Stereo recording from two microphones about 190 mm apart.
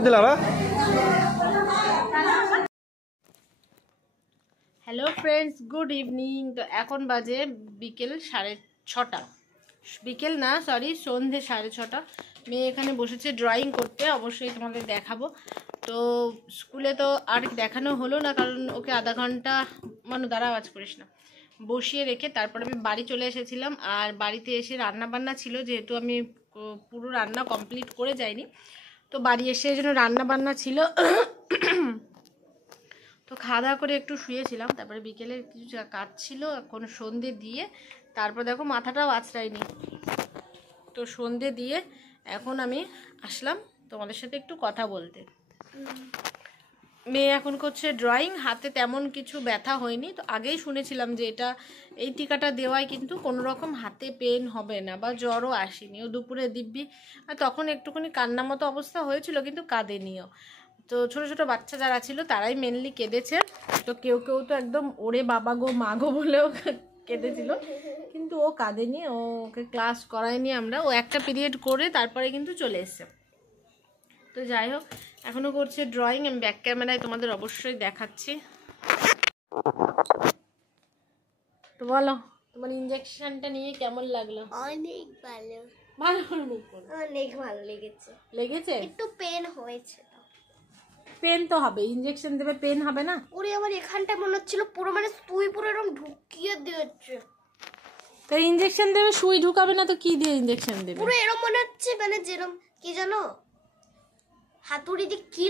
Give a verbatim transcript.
Hello friends good evening. तो एखन बाजे बिकेल साढ़े छटा बिकेल ना सरि सन्धे साढ़े छटा मेये एखाने बसेছে ड्रयिंग करते अवश्य तुम्हादेर देखाबो। तो स्कूले तो आर देखानो हलो ना कारण ओके आधा घंटा मानो दाड़ा आवाज करिस ना बसिए रेखे तारपर आमि बाड़ी चले एसेছিলাম। और बाड़ीते एसे रान्ना बान्ना छिलो जेहेतु आमि पुरो रान्ना कमप्लीट करे जाइनि तो बाड़ी एसे जेन रान्ना बान्ना छिलो तो खाওয়া দাওয়া করে একটু শুয়েছিলাম। তারপরে বিকেলে কিছু কাজ ছিল এখন সন্ধে দিয়ে তারপর দেখো মাথাটাও আছড়াইনি তো সন্ধে দিয়ে এখন আমি আসলাম তোমাদের সাথে একটু কথা বলতে। মেয়ে এখন করছে ড্রয়িং, হাতে তেমন কিছু ব্যথা হয়নি। তো আগেই শুনেছিলাম যে এটা এই টিকাটা দেওয়ায় কিন্তু কোনো রকম হাতে পেন হবে না বা জ্বরও আসেনি। ও দুপুরে দিব্যি আর তখন একটুখানি কান্না মতো অবস্থা হয়েছিল কিন্তু কাঁদেনিও। তো ছোটো ছোটো বাচ্চা যারা ছিল তারাই মেনলি কেঁদেছে। তো কেউ কেউ তো একদম ওরে বাবা গো মা গো বলেও কেঁদেছিল কিন্তু ও কাঁদেনি, ওকে ক্লাস করায়নি আমরা। ও একটা পিরিয়ড করে তারপরে কিন্তু চলে এসছে। তো যাই হোক এখনও করছে ড্রয়িং, আমি ব্যাক ক্যামেরায় তোমাদের অবশ্যই দেখাচ্ছি। তো বলো তোমার ইনজেকশনটা নিয়ে কেমন লাগলো? অনেক ভালো ভালো অনেক ভালো লেগেছে লেগেছে একটু পেন হয়েছে। পেন তো হবে, ইনজেকশন দেবে পেন হবে না? ওরে আমার এখানটা মনে হচ্ছিল পুরো মানে সুই পুরো এরকম ঢুকিয়ে দিয়েছে। তো ইনজেকশন দেবে সুই ঢুকাবে না তো কি দিয়ে ইনজেকশন দেবে? পুরো এরকম মনে হচ্ছে মানে যেরকম কি জানো হাতুড়ি দিয়ে কি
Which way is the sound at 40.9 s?
Centre (ahead or behind).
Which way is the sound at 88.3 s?
20° right (ahead or behind).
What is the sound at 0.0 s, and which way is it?
Speech, 5° left (ahead or behind).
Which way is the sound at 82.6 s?
20° right (ahead or behind).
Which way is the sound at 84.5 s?
5° right (ahead or behind).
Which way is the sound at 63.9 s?
5° right (ahead or behind).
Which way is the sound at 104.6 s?
5° right (ahead or behind).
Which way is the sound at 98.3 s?
10° right (ahead or behind).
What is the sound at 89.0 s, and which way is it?
A woman's voice, centre (ahead or behind).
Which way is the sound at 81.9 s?
10° right (ahead or behind).